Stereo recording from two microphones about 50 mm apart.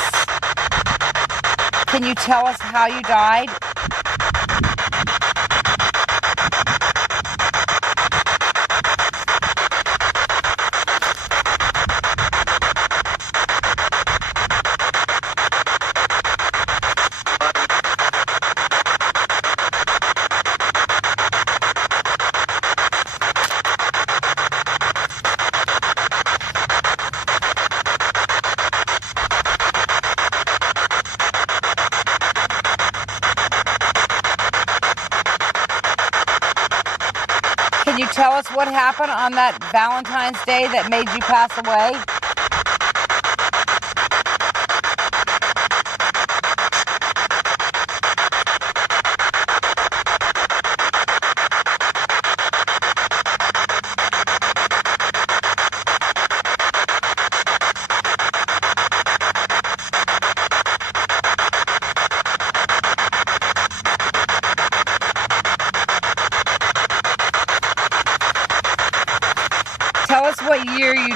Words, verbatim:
Can you tell us how you died? Can you tell us what happened on that Valentine's Day that made you pass away? Tell us what year you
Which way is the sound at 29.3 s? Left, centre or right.
Right.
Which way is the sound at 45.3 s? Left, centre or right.
Centre.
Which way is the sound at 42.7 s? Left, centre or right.
Right.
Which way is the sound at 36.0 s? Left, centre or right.
Right.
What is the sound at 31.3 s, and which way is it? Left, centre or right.
Rub, centre.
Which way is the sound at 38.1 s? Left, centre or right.
Centre.